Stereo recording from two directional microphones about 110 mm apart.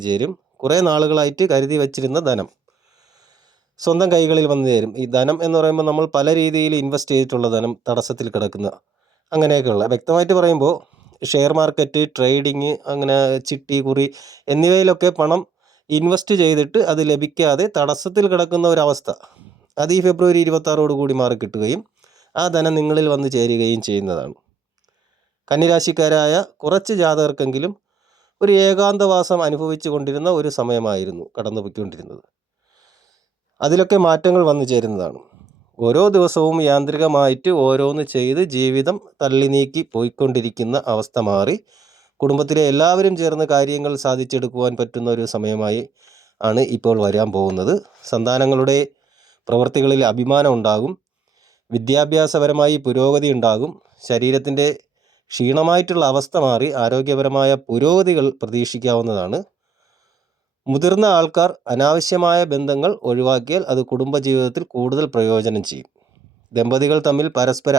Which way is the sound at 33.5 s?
35° right (ahead or behind).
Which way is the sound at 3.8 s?
35° right (ahead or behind).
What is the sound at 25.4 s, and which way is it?
Speech, 35° right (ahead or behind).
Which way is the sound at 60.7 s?
35° right (ahead or behind).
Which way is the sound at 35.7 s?
25° right (ahead or behind).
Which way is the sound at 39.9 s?
25° right (ahead or behind).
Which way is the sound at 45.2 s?
35° right (ahead or behind).